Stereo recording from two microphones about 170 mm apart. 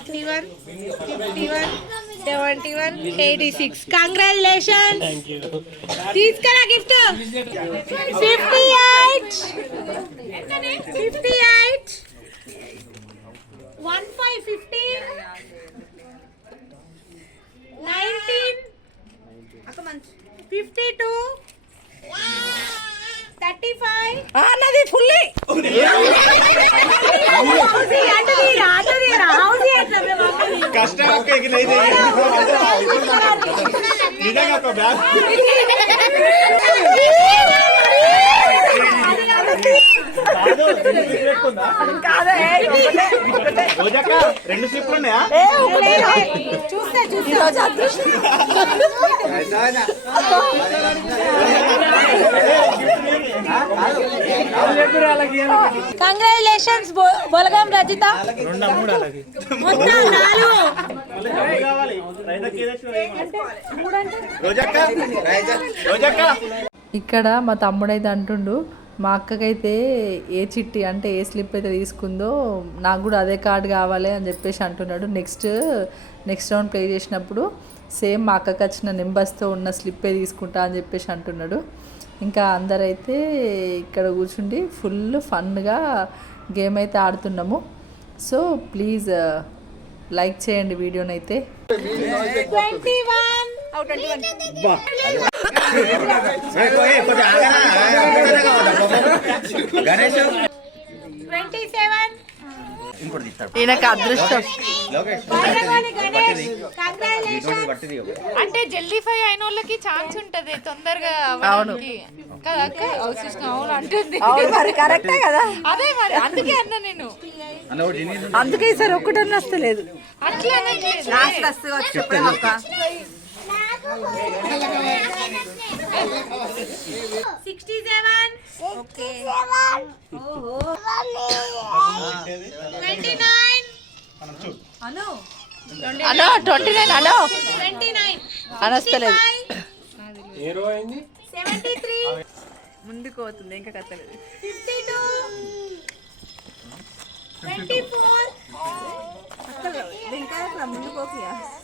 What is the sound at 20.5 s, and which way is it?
Speech, 90° left.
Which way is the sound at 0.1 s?
20° left (ahead or behind).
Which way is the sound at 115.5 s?
40° left (ahead or behind).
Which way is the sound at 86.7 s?
20° right (ahead or behind).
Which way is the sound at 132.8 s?
85° left.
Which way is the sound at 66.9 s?
20° right (ahead or behind).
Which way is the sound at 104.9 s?
45° right (ahead or behind).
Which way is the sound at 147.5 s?
45° left (ahead or behind).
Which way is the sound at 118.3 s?
15° left (ahead or behind).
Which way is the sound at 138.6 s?
5° left (ahead or behind).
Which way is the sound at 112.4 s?
50° left (ahead or behind).